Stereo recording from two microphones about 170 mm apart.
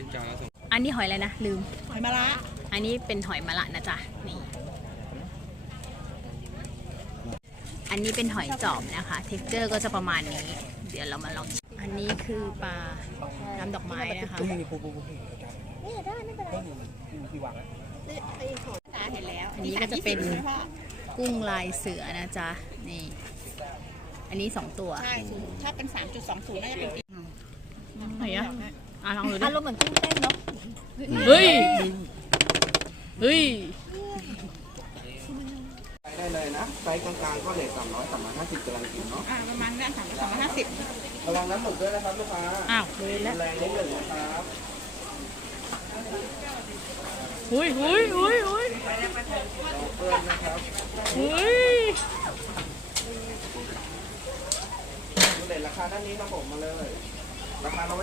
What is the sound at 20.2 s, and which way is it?
Speech, 40° right (ahead or behind).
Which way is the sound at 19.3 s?
40° right (ahead or behind).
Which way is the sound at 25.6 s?
45° right (ahead or behind).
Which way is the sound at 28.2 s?
Centre (ahead or behind).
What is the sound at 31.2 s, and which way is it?
A woman's voice, centre (ahead or behind).